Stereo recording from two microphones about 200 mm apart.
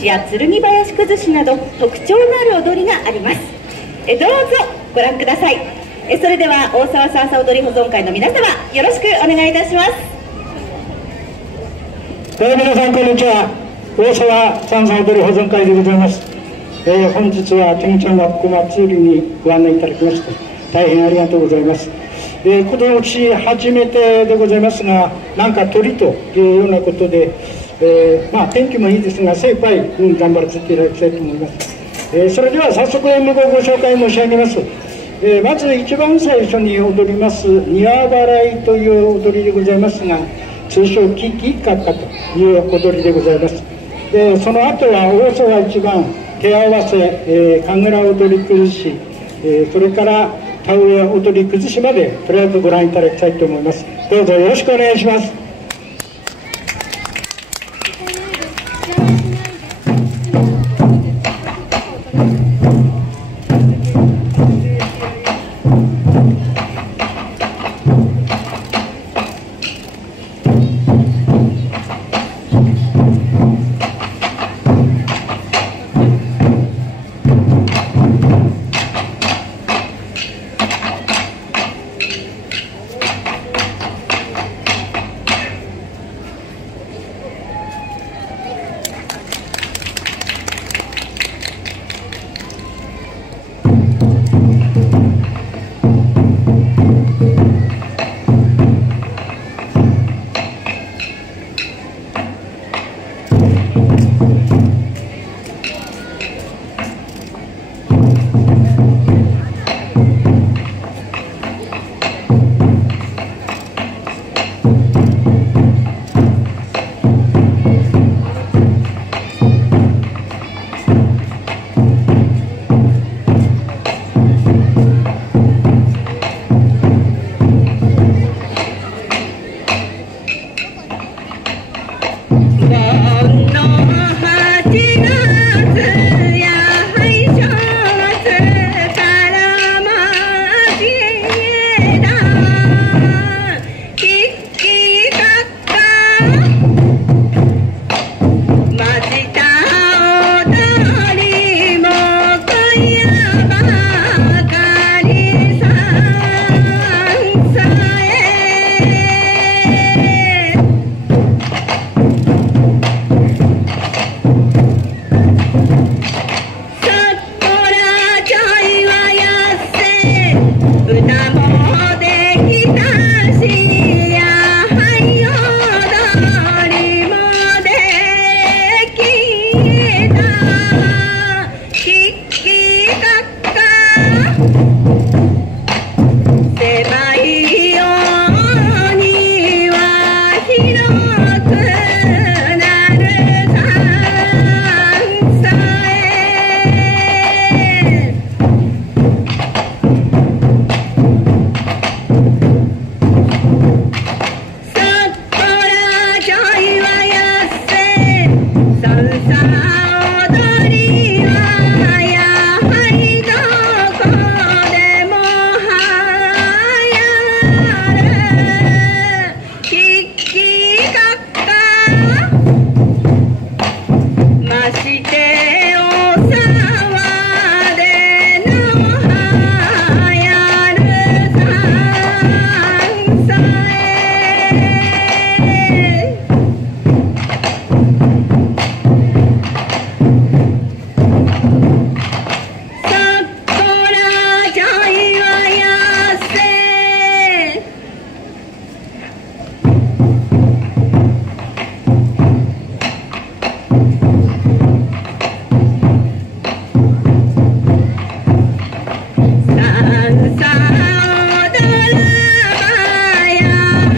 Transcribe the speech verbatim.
や剣林崩しなど特徴のある踊りがあります。えどうぞご覧ください。えそれでは大沢さんさ踊り保存会の皆様、よろしくお願いいたします。えー、皆さんこんにちは。大沢さんさ踊り保存会でございます。えー、本日は天ちゃん学校祭りにご案内いただきまして大変ありがとうございます。えー、今年初めてでございますが、なんか鳥というようなことで、えー、まあ天気もいいですが精一杯、うん、頑張らせていただきたいと思います。えー、それでは早速演目をご紹介申し上げます。えー、まず一番最初に踊ります庭払いという踊りでございますが、通称キキカカという踊りでございます。でその後は大沢一番手合わせ、えー、神楽踊り崩し、えー、それから田植え踊り崩しまでとりあえずご覧いただきたいと思います。どうぞよろしくお願いします。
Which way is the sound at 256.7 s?
Centre (ahead or behind).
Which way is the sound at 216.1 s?
55° left (ahead or behind).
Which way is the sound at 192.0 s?
55° left (ahead or behind).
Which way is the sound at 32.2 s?
35° left (ahead or behind).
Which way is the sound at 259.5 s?
55° left (ahead or behind).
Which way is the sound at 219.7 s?
55° left (ahead or behind).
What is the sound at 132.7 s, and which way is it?
Music, 55° left (ahead or behind).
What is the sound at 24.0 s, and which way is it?
Speech, 35° left (ahead or behind).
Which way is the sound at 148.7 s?
55° left (ahead or behind).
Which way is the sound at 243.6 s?
60° left (ahead or behind).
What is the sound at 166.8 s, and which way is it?
Music, 60° left (ahead or behind).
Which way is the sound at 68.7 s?
15° left (ahead or behind).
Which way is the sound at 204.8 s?
60° left (ahead or behind).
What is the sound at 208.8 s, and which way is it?
Music, 55° left (ahead or behind).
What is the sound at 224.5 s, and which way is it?
Music, 55° left (ahead or behind).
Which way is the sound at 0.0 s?
35° left (ahead or behind).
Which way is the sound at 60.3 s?
10° left (ahead or behind).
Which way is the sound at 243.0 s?
60° left (ahead or behind).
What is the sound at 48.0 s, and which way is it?
A man's voice, 35° left (ahead or behind).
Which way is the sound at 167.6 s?
55° left (ahead or behind).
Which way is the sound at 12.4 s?
35° left (ahead or behind).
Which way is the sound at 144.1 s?
55° left (ahead or behind).